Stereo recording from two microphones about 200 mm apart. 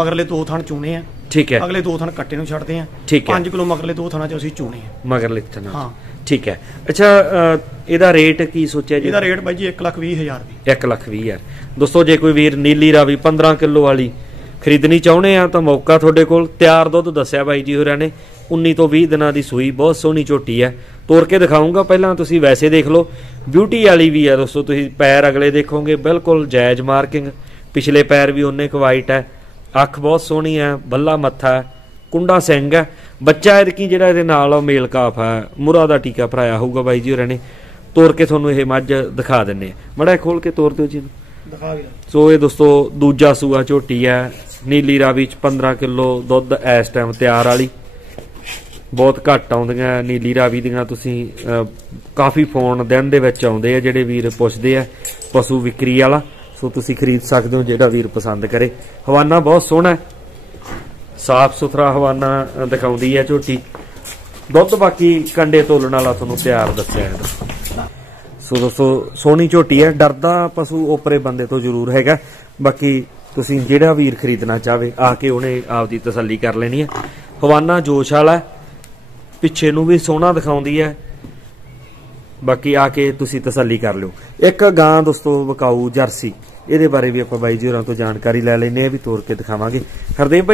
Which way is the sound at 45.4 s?
10° right (ahead or behind).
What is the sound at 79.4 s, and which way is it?
Speech, centre (ahead or behind).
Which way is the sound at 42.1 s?
Centre (ahead or behind).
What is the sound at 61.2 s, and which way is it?
A man's voice, 5° right (ahead or behind).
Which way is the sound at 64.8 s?
10° right (ahead or behind).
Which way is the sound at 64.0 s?
10° right (ahead or behind).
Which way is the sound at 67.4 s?
20° left (ahead or behind).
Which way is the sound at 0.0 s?
Centre (ahead or behind).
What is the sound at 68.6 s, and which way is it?
A man's voice, 10° right (ahead or behind).